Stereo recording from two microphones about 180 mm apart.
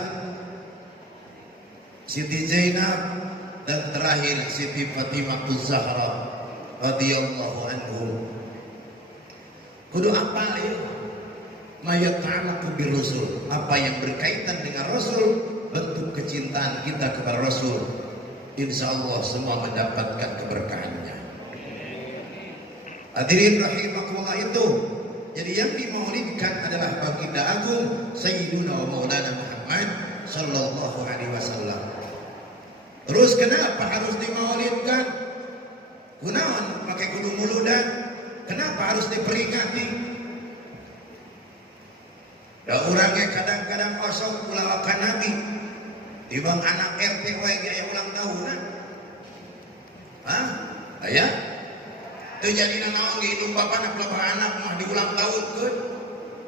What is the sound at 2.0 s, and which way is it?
A man's voice, 55° right (ahead or behind).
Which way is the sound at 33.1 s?
55° right (ahead or behind).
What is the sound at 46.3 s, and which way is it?
A man's voice, 55° right (ahead or behind).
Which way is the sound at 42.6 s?
55° right (ahead or behind).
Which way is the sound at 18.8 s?
55° right (ahead or behind).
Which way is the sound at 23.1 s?
55° right (ahead or behind).